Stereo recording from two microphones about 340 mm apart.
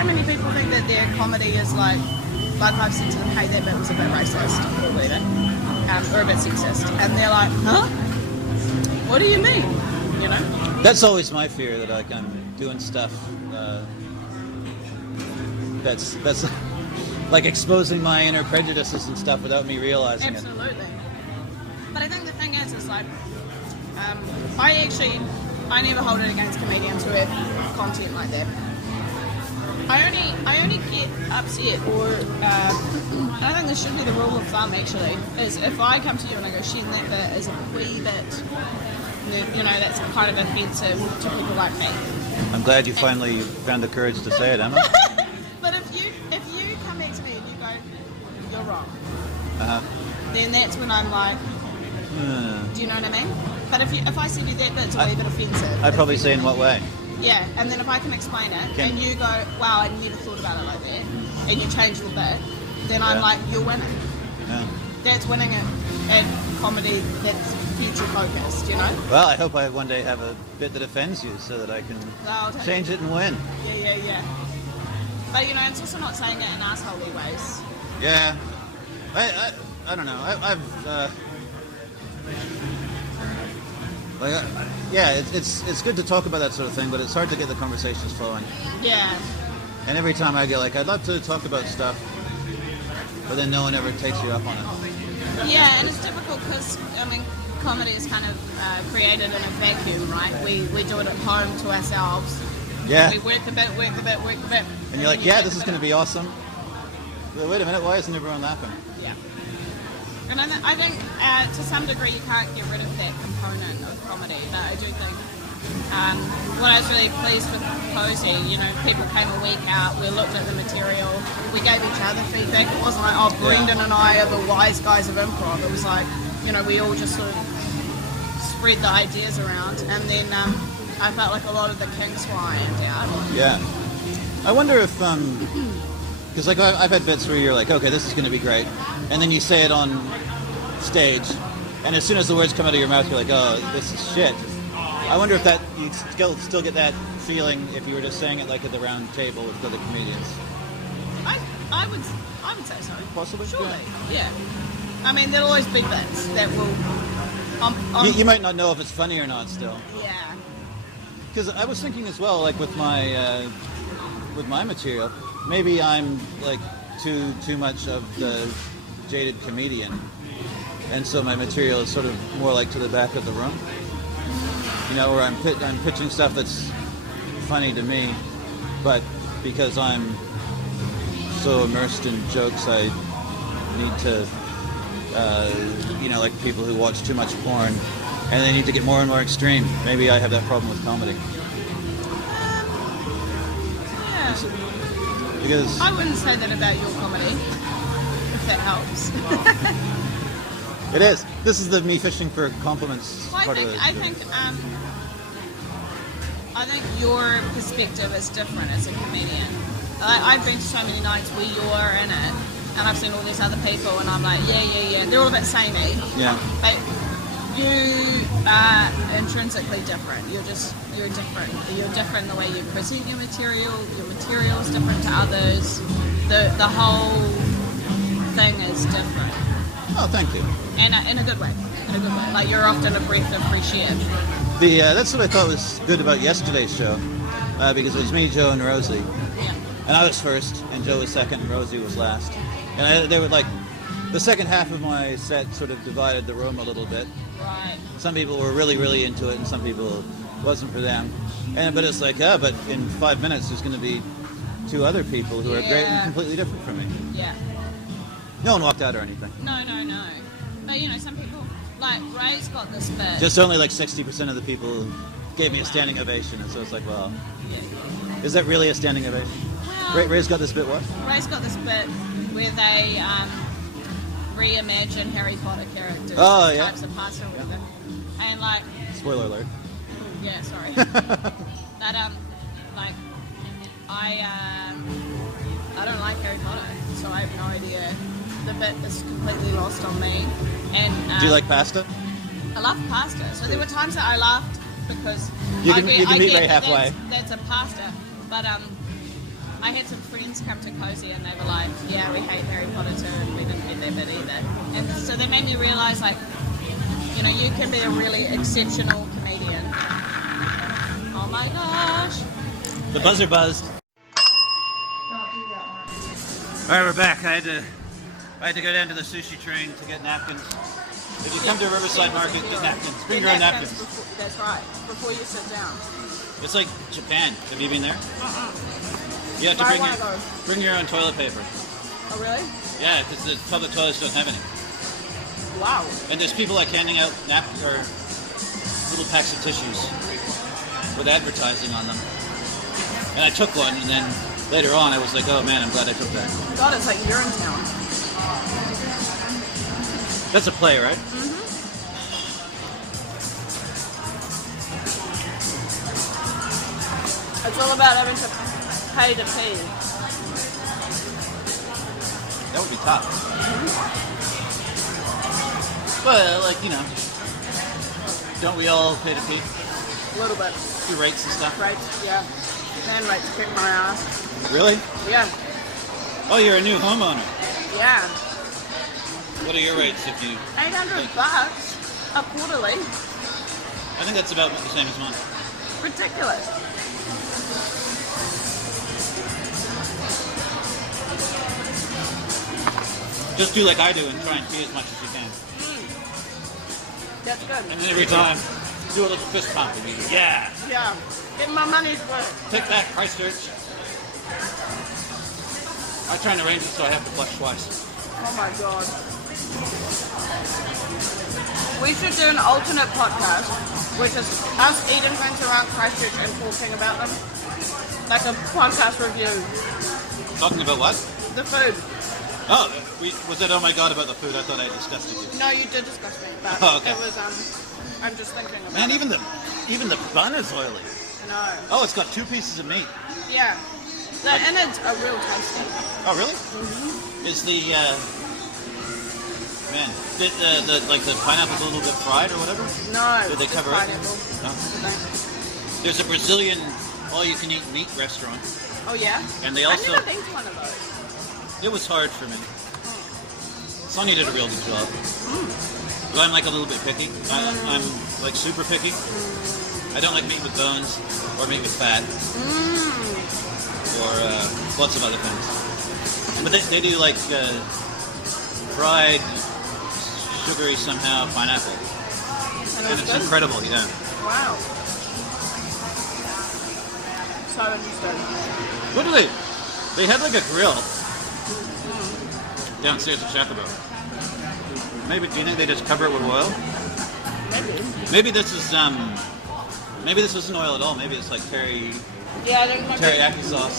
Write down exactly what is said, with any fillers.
How many people think that their comedy is like, like I've said to them, hey, that bit was a bit racist, or whatever, um, or a bit sexist, and they're like, huh? What do you mean? You know? That's always my fear, that like I'm doing stuff uh, that's that's like exposing my inner prejudices and stuff without me realizing Absolutely. it. Absolutely. But I think the thing is, is like, um, I actually, I never hold it against comedians who have content like that. I only, I only get upset, or uh, I think this should be the rule of thumb actually, is if I come to you and I go, Shen, that bit is a wee bit, you know, that's kind of offensive to people like me. I'm glad you finally found the courage to say it, Emma. But if you, if you come back to me and you go, you're wrong, uh-huh. then that's when I'm like, uh, do you know what I mean? But if you, if I said you that bit's a wee bit offensive, I'd probably say in what way? Yeah, and then if I can explain it, can, and you go, wow, I never thought about it like that, and you change the bit, then I'm yeah. like, you're winning. Yeah. That's winning it at comedy that's future focused, you know? Well, I hope I one day have a bit that offends you so that I can no, change it and win. Yeah, yeah, yeah. But, you know, it's also not saying it in assholey ways. Yeah. I I, I don't know. I, I've... Uh, Like, uh, yeah, it's, it's it's good to talk about that sort of thing, but it's hard to get the conversations flowing. Yeah. And every time I get like, I'd love to talk about stuff, but then no one ever takes you up on it. Yeah, and it's difficult because, I mean, comedy is kind of uh, created in a vacuum, right? We we do it at home to ourselves. Yeah. We work the bit, work the bit, work the bit. And, and you're like, you yeah, this is going to be awesome. But wait a minute, why isn't everyone laughing? Yeah. And I, th- I think, uh, to some degree, you can't get rid of that component of comedy. But I do think, um, when I was really pleased with Posey, you know, people came a week out, we looked at the material, we gave each other feedback. It wasn't like, oh, Brendan yeah. and I are the wise guys of improv. It was like, you know, we all just sort of spread the ideas around. And then um, I felt like a lot of the kinks were ironed out. Yeah. I wonder if... Um... Because like I've had bits where you're like, okay, this is going to be great, and then you say it on stage, and as soon as the words come out of your mouth, you're like, oh, this is shit. I wonder if that you'd still still get that feeling if you were just saying it like at the round table with other comedians. I I would I would say so. Possibly. Surely. Yeah. yeah. I mean, there'll always be bits that will. Um, um, you, you might not know if it's funny or not still. Yeah. Because I was thinking as well, like with my uh, with my material. Maybe I'm like too too much of the jaded comedian, and so my material is sort of more like to the back of the room. You know, where I'm pit- I'm pitching stuff that's funny to me, but because I'm so immersed in jokes, I need to, uh, you know, like people who watch too much porn, and they need to get more and more extreme. Maybe I have that problem with comedy. Yeah. Because I wouldn't say that about your comedy, if that helps. It is. This is the me fishing for compliments well, part I think, of it. I think, um, I think your perspective is different as a comedian. I, I've been to so many nights where you're in it, and I've seen all these other people, and I'm like, yeah, yeah, yeah. They're all a bit samey. Yeah. But you are intrinsically different. You're just, you're different. You're different in the way you present your material. Your material is different to others. The the whole thing is different. Oh, thank you. And in a good way. In a good way. Like, you're often a breath of fresh air. The uh, that's what I thought was good about yesterday's show, uh, because it was me, Joe, and Rosie. Yeah. And I was first, and Joe was second, and Rosie was last. And I, they were like, the second half of my set sort of divided the room a little bit. Right. Some people were really, really into it, and some people it wasn't for them. And but it's like, yeah, but in five minutes there's going to be two other people who yeah. are great and completely different from me. Yeah. No one walked out or anything. No, no, no. But, you know, some people, like, Ray's got this bit. Just only like sixty percent of the people gave me a standing ovation. And so it's like, well, yeah. Is that really a standing ovation? Well, Ray, Ray's got this bit what? Ray's got this bit where they um, reimagine Harry Potter characters. Oh, yeah. Types of parts or whatever. Yeah. And, like... Spoiler alert. Yeah, sorry. That, um, like, I, um, I don't like Harry Potter, so I have no idea. The bit is completely lost on me. And um, do you like pasta? I love pasta. So there were times that I laughed because you can, I get, you can I meet get Ray halfway. That's, that's a pasta. But um, I had some friends come to Cozy and they were like, yeah, we hate Harry Potter too, and we didn't get that bit either. And so they made me realise, like, you know, you can be a really exceptional comedian. Oh my gosh. The buzzer buzzed. Alright, we're back. I had to I had to go down to the sushi train to get napkins. If you come to Riverside Market, get napkins. Bring your own napkins. Before, that's right. Before you sit down. It's like Japan. Have you been there? Uh-uh. You have to bring your, bring your own toilet paper. Oh, really? Yeah, because the public toilets don't have any. Wow. And there's people like handing out napkins or little packs of tissues with advertising on them. And I took one, and then later on I was like, oh man, I'm glad I took that. God, it's like you're in town. That's a play, right? Mm-hmm. It's all about having to pay to pee. That would be tough. Mm-hmm. But, like, you know, don't we all pay to pee? A little bit. Do rates and stuff? Rates, yeah. Man rates kick my ass. Really? Yeah. Oh, you're a new homeowner. Yeah. What are your rates if you... eight hundred bucks a quarterly. I think that's about the same as mine. Ridiculous. Just do like I do and try and pee as much as you can. Mm. That's good. And then every time, do a little fist pump. And you, yeah. Yeah. Get my money's worth. Take that, Christchurch. I try and arrange it so I have to flush twice. Oh my god. We should do an alternate podcast, which is us eating things around Christchurch and talking about them. Like a podcast review. Talking about what? The food. Oh, we, was it oh my god about the food? I thought I disgusted you. No, you did disgust me, but oh, okay. It was, um, I'm just thinking about Man, it. even the, even the bun is oily. No. Oh, it's got two pieces of meat. Yeah. The like, innards are real tasty. Oh, really? Mm-hmm. Is the, uh, man, did the, the, like the pineapple's a little bit fried or whatever? No, did they cover pineapple. It? No. There's a Brazilian all-you-can-eat meat restaurant. Oh, yeah? And they also... I've never been to one of those. It was hard for me. Mm. Sonny did a real good job. Mm. But I'm like a little bit picky. I, I'm like super picky. Mm. I don't like meat with bones or meat with fat. Mm. Or uh, lots of other things. But they, they do like uh, fried, sugary somehow pineapple. And, and it's good? Incredible, yeah. Wow. So interesting. What do they? They had like a grill mm-hmm. downstairs at Shackleboat. Maybe, do you think they just cover it with oil? Maybe. Maybe this is um. Maybe this isn't oil at all. Maybe it's like teriyaki. Yeah, I think teriyaki sauce.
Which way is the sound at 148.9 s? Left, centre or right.
Centre.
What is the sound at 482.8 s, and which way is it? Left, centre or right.
Speech, centre.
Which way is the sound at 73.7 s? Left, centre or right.
Centre.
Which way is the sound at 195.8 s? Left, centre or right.
Centre.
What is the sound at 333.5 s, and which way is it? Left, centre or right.
Speech, centre.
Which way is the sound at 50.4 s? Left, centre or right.
Centre.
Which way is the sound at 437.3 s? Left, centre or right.
Centre.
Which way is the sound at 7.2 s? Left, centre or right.
Centre.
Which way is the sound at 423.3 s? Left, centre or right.
Centre.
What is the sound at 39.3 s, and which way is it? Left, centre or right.
Speech, centre.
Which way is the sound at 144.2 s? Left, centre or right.
Centre.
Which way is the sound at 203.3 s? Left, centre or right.
Centre.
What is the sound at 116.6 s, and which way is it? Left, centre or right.
A woman's voice, centre.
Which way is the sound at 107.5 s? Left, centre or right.
Centre.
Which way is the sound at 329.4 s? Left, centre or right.
Centre.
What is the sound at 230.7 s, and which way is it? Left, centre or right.
Speech, centre.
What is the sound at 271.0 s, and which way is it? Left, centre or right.
Speech, centre.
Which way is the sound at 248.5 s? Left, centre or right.
Centre.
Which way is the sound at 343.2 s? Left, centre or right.
Centre.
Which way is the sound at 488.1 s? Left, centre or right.
Centre.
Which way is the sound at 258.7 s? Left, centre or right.
Centre.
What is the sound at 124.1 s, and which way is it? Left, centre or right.
Speech, centre.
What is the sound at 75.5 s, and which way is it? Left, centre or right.
Speech, centre.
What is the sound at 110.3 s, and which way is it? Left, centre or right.
A woman's voice, centre.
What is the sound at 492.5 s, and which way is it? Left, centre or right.
Speech, centre.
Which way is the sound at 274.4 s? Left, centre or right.
Centre.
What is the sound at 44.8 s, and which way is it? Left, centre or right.
Speech, centre.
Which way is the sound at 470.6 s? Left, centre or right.
Centre.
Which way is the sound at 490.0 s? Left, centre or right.
Centre.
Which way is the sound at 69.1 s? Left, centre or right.
Right.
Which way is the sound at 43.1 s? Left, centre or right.
Right.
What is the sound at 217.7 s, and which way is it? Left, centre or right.
Speech, centre.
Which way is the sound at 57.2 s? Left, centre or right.
Centre.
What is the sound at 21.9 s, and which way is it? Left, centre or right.
A woman's voice, centre.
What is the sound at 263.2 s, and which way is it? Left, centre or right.
Speech, centre.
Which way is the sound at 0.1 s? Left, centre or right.
Centre.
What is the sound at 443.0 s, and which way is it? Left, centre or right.
Speech, centre.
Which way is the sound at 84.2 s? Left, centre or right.
Centre.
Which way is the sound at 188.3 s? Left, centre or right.
Centre.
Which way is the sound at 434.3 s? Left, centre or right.
Centre.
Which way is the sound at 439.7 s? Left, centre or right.
Centre.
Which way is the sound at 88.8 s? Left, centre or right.
Centre.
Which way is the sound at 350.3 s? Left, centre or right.
Centre.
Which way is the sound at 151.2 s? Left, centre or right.
Centre.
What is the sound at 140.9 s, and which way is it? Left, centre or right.
Speech, centre.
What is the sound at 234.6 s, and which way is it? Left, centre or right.
Speech, centre.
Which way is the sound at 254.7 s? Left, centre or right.
Centre.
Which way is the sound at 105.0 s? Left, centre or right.
Centre.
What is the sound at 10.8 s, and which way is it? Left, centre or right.
Speech, centre.